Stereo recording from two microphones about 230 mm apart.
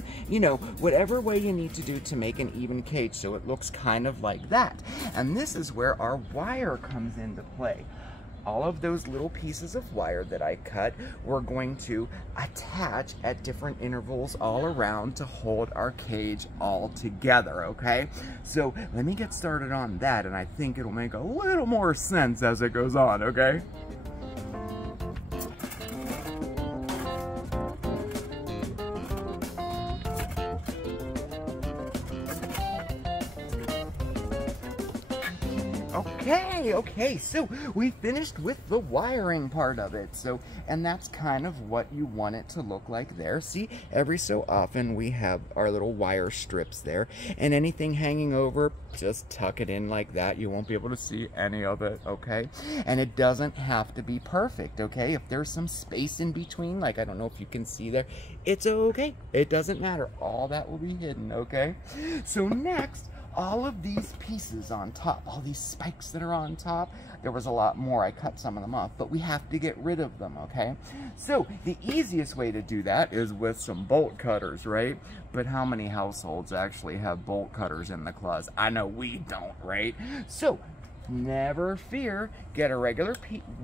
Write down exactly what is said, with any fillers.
You know, whatever way you need to do to make an even cage so it looks kind of like that. And this is where our wire comes into play. All of those little pieces of wire that I cut, we're going to attach at different intervals all around to hold our cage all together, okay? So let me get started on that, and I think it'll make a little more sense as it goes on, okay? Okay, okay, so we finished with the wiring part of it. So, and that's kind of what you want it to look like there. See, every so often we have our little wire strips there, and anything hanging over, just tuck it in like that. You won't be able to see any of it, okay? And it doesn't have to be perfect, okay? If there's some space in between, like I don't know if you can see there, it's okay. It doesn't matter. All that will be hidden, okay? So next, all of these pieces on top, all these spikes that are on top, there was a lot more. I cut some of them off, but we have to get rid of them, okay? So the easiest way to do that is with some bolt cutters, right? But how many households actually have bolt cutters in the closet? I know we don't, right? So never fear, get a regular piece.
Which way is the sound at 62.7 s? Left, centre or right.
Centre.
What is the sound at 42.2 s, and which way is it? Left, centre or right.
Speech, centre.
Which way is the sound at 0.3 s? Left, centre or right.
Left.